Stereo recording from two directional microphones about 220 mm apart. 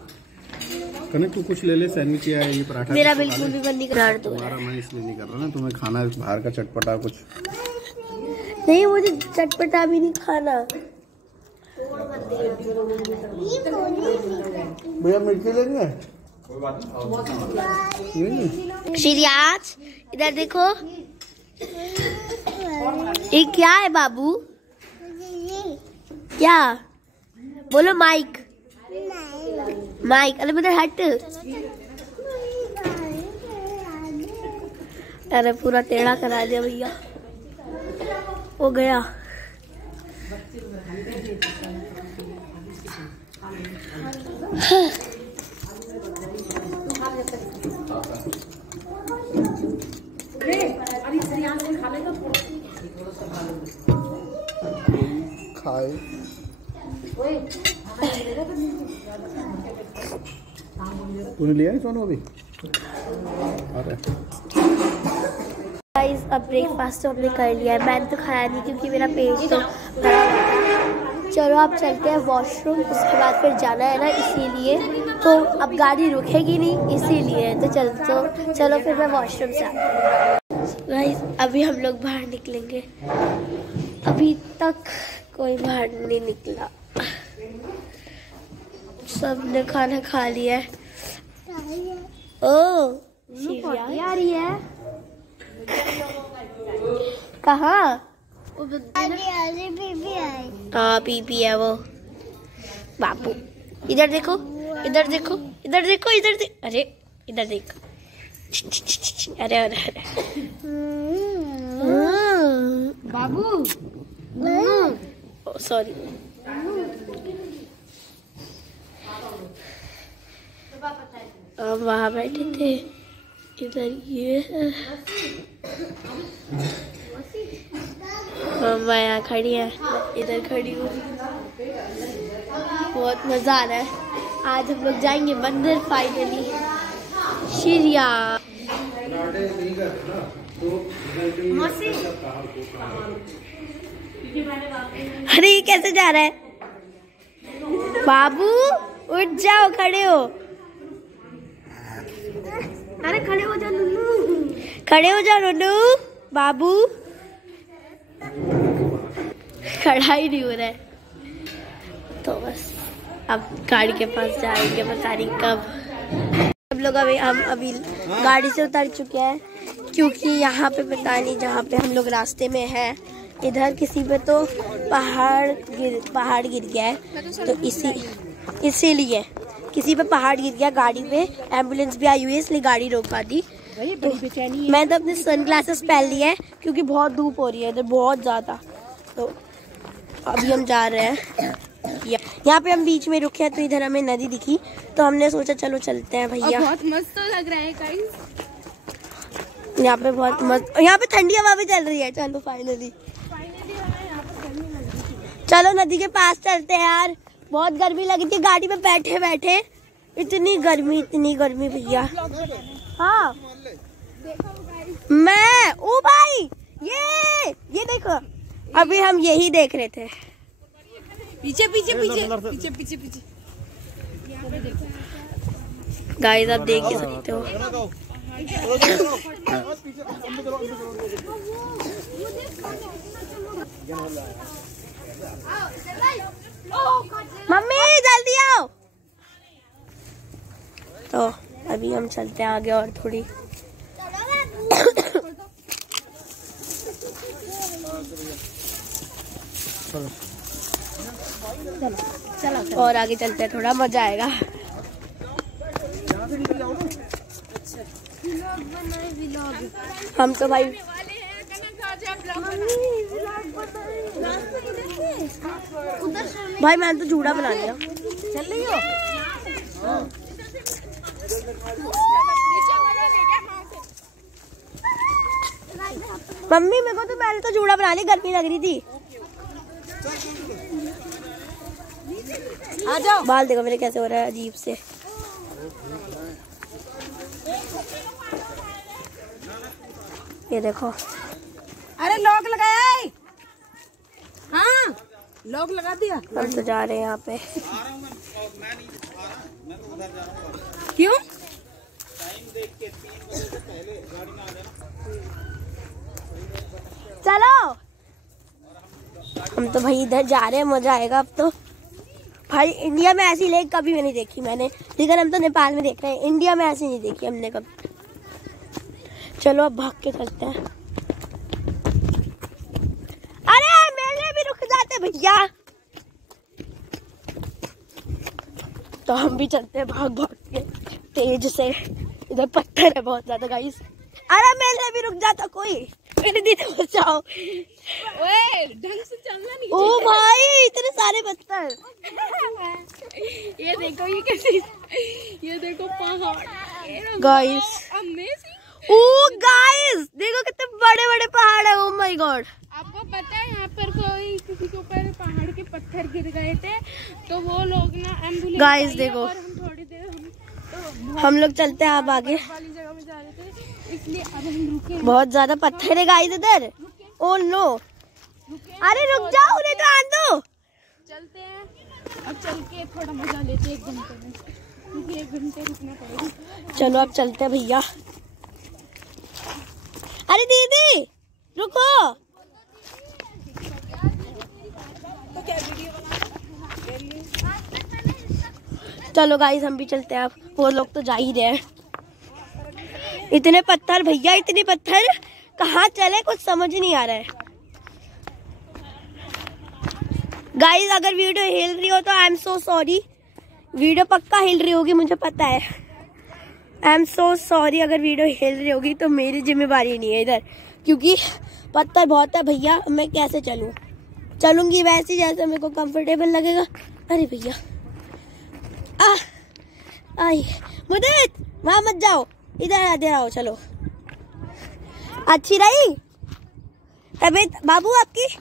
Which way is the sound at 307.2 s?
15° right (ahead or behind).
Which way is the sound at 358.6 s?
15° right (ahead or behind).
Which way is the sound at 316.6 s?
5° right (ahead or behind).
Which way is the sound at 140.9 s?
Centre (ahead or behind).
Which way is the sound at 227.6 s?
35° right (ahead or behind).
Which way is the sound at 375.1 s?
20° right (ahead or behind).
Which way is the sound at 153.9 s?
Centre (ahead or behind).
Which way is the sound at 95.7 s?
30° right (ahead or behind).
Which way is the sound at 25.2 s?
Centre (ahead or behind).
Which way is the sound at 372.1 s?
15° right (ahead or behind).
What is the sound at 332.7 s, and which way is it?
A woman's voice, 10° right (ahead or behind).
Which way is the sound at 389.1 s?
15° right (ahead or behind).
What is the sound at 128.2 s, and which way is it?
A child's voice, centre (ahead or behind).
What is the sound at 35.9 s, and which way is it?
A woman's voice, centre (ahead or behind).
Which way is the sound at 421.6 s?
15° left (ahead or behind).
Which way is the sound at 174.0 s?
10° right (ahead or behind).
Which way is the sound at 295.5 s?
25° left (ahead or behind).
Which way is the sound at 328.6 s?
20° right (ahead or behind).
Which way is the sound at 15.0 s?
30° left (ahead or behind).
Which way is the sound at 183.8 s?
15° right (ahead or behind).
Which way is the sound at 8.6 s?
Centre (ahead or behind).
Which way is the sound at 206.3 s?
15° right (ahead or behind).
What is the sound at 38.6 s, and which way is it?
Speech, 5° left (ahead or behind).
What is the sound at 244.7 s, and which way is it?
Cough, 10° right (ahead or behind).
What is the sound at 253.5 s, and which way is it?
Speech, 10° right (ahead or behind).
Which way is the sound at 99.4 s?
15° left (ahead or behind).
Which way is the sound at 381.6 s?
25° right (ahead or behind).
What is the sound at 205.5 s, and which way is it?
Speech, centre (ahead or behind).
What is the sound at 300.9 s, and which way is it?
Speech, 50° right (ahead or behind).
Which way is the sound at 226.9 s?
15° left (ahead or behind).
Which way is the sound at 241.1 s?
Centre (ahead or behind).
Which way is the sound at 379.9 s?
20° right (ahead or behind).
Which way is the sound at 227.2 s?
5° right (ahead or behind).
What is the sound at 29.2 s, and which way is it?
Babbling, 15° right (ahead or behind).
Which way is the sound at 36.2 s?
15° left (ahead or behind).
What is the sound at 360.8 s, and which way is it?
Speech, 15° right (ahead or behind).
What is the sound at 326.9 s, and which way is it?
Run, 30° right (ahead or behind).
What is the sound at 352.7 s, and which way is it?
Speech, 40° right (ahead or behind).